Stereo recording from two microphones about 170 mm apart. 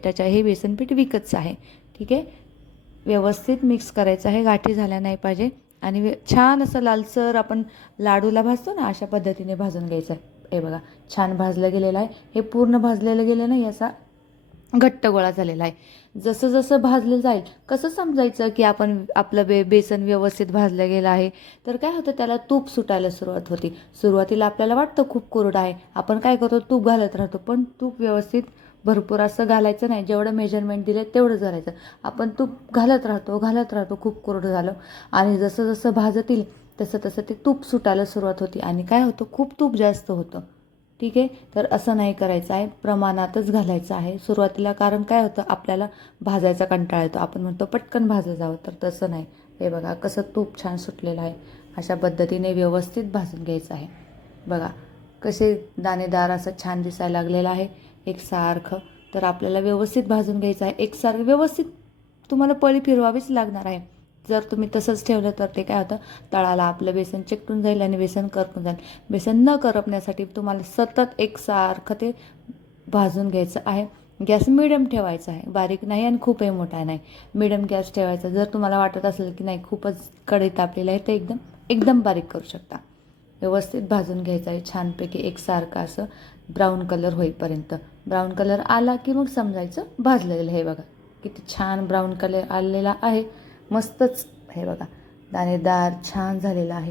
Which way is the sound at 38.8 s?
45° left (ahead or behind).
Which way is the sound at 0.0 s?
50° left (ahead or behind).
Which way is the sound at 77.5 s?
30° left (ahead or behind).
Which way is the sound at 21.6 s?
35° left (ahead or behind).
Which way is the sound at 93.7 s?
15° left (ahead or behind).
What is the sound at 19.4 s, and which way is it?
A woman's voice, 55° left (ahead or behind).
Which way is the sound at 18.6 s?
50° left (ahead or behind).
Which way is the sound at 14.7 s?
60° left (ahead or behind).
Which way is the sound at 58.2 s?
40° left (ahead or behind).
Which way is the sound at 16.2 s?
35° left (ahead or behind).